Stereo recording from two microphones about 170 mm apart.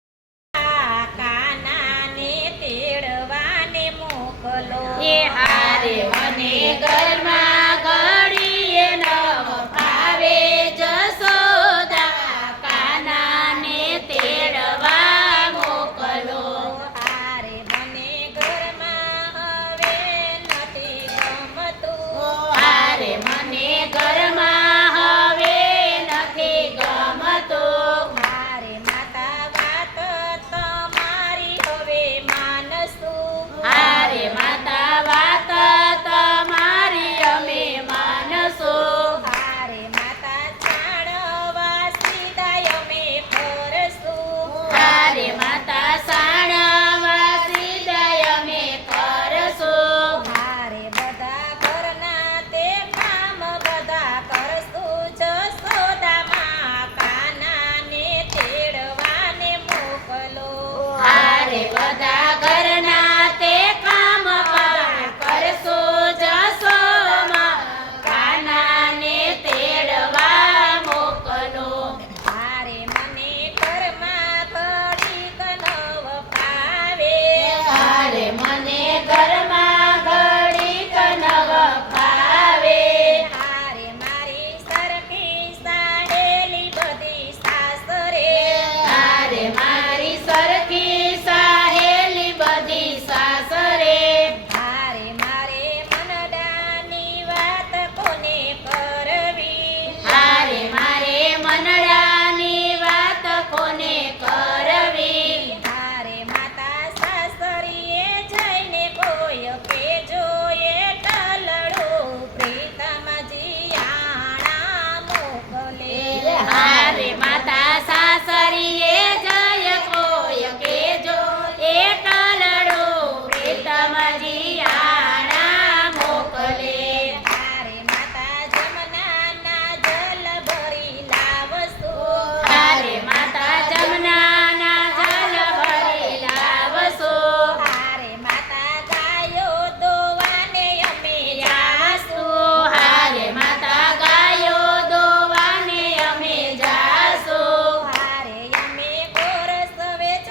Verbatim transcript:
કાનાને તેડવાને મોકલો એ હારે મને ઘરમાં ઘડીએ ન ફાવે જશોદા કાનાને તેડવા મોકલો હારે મને ઘરમાં હવે નથી ગમતું હારે મને ઘરમાં હવે નથી ગમતું હારે માતા વાત તમારી હવે માનશું હારે માતા વાત તમારી અમે માનશું હારે માતા સાણવા સીધા અમે કરશું હારે માતા સાણવા સીધા અમે કરશું હારે બધા ઘરના તે કામ બધા કરશું જશોદામાં કાનાને તેડવાને મોકલો હારે બધા ઘરના તે કામ બધા કરશું જશોદામાં કાનાને તેડવા મોકલો હારે મને ઘરમાં ઘડીક નવ ફાવે હારે મને ઘરમાં ઘડીક નવ ફાવે હારે મારી સરખી સાહેલી બધી સાસરે હારે મારી સરખી સાહેલી બધી સાસરે હારે મારે મનડાની વાત કોને કરવી હારે મારે મનડાની વાત કોને કરવી હારે માતા સાસરીએ જઈને કોઈ કેજો એ ટલડું પ્રીતમજી આણા મોકલે હારે માતા સાસરીએ જય કોઈ કેજો એ ટલડું પ્રીતમજી આણા મોકલે હારે માતા જમનાના જલ ભરી લાવશું હારે માતા જમનાના જલ ભરી લાવશું હારે માતા ગાયો દોવાને અમે જાશું હારે માતા ગાયો દોવાને અમે જાશું હારે અમે ગોરસ વેચ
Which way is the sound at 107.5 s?
15° right (ahead or behind).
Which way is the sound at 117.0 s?
Centre (ahead or behind).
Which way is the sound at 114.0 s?
15° right (ahead or behind).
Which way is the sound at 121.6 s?
Centre (ahead or behind).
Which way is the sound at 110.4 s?
15° right (ahead or behind).